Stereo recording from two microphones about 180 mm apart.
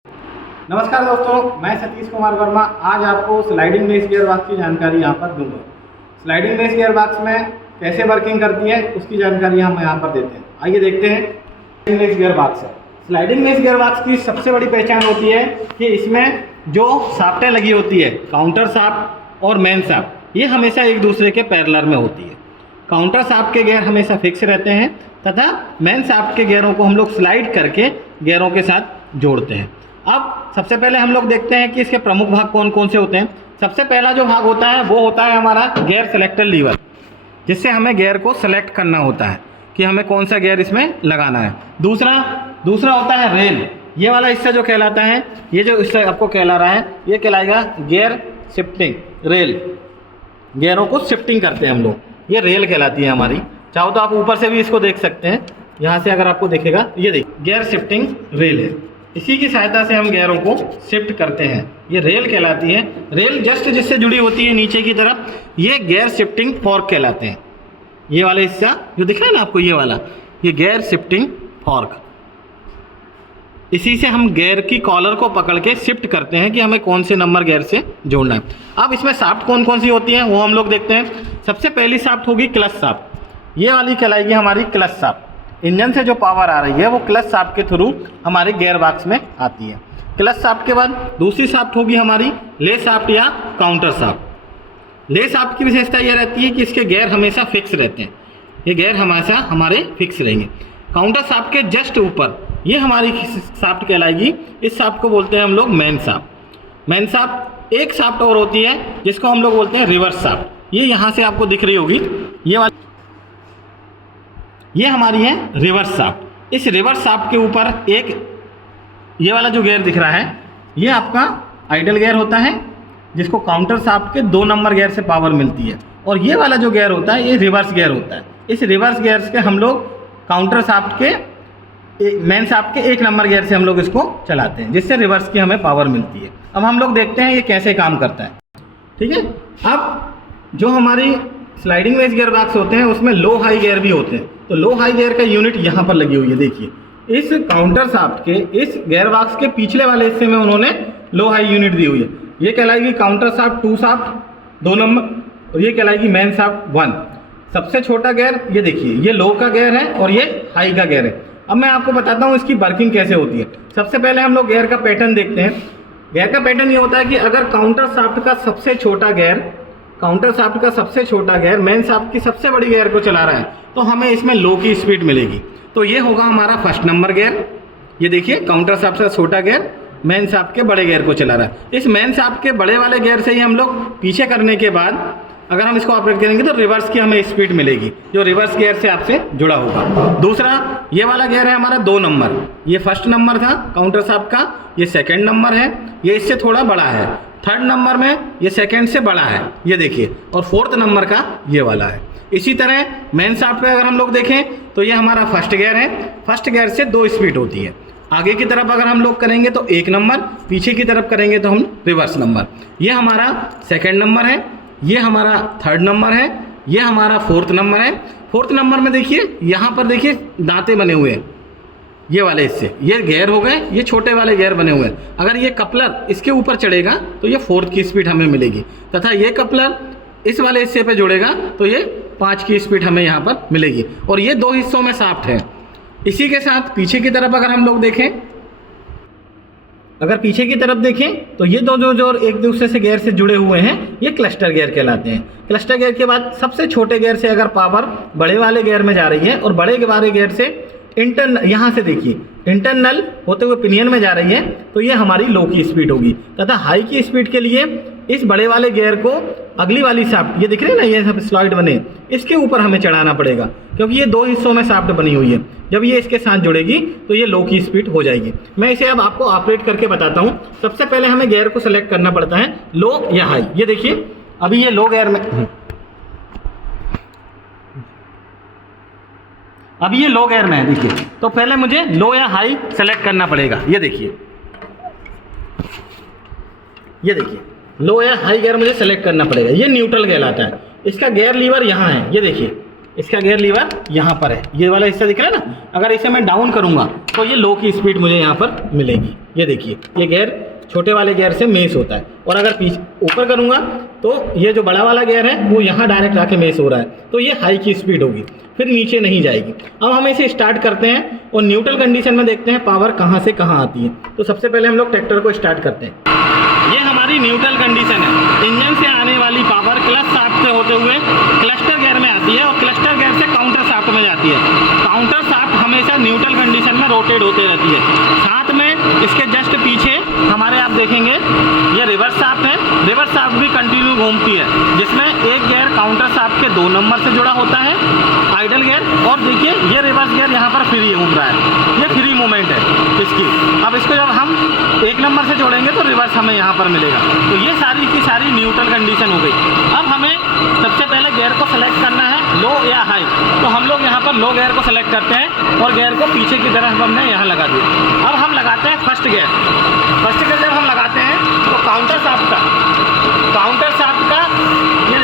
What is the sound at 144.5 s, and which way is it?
A man's voice, 45° right (ahead or behind).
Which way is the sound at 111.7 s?
30° right (ahead or behind).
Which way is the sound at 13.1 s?
25° right (ahead or behind).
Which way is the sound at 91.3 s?
40° right (ahead or behind).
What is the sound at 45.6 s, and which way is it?
A man's voice, 40° right (ahead or behind).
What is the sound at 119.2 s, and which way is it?
A man's voice, 35° right (ahead or behind).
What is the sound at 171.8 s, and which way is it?
A man's voice, 50° right (ahead or behind).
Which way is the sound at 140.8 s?
50° right (ahead or behind).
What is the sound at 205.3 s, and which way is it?
A man's voice, 60° right (ahead or behind).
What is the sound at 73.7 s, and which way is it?
A man's voice, 45° right (ahead or behind).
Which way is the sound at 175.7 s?
60° right (ahead or behind).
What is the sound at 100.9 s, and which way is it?
A man's voice, 50° right (ahead or behind).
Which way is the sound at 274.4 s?
25° right (ahead or behind).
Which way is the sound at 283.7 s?
15° right (ahead or behind).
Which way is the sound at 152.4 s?
65° right (ahead or behind).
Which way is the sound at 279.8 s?
35° right (ahead or behind).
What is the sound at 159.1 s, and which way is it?
A man's voice, 60° right (ahead or behind).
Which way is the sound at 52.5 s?
50° right (ahead or behind).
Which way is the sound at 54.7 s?
35° right (ahead or behind).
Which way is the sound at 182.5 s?
55° right (ahead or behind).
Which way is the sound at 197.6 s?
60° right (ahead or behind).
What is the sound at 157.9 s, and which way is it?
A man's voice, 55° right (ahead or behind).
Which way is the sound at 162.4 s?
50° right (ahead or behind).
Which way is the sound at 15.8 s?
55° right (ahead or behind).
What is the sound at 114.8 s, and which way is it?
A man's voice, 45° right (ahead or behind).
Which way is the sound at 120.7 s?
5° right (ahead or behind).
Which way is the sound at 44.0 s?
55° right (ahead or behind).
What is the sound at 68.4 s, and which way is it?
A man's voice, 40° right (ahead or behind).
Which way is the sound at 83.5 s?
25° right (ahead or behind).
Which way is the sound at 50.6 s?
25° right (ahead or behind).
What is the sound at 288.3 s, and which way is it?
A man's voice, 30° right (ahead or behind).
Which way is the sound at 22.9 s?
40° right (ahead or behind).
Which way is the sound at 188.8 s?
45° right (ahead or behind).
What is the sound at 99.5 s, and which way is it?
A man's voice, 50° right (ahead or behind).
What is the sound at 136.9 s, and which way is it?
A man's voice, 15° right (ahead or behind).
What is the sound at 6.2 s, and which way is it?
A man's voice, 10° right (ahead or behind).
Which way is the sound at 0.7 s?
5° right (ahead or behind).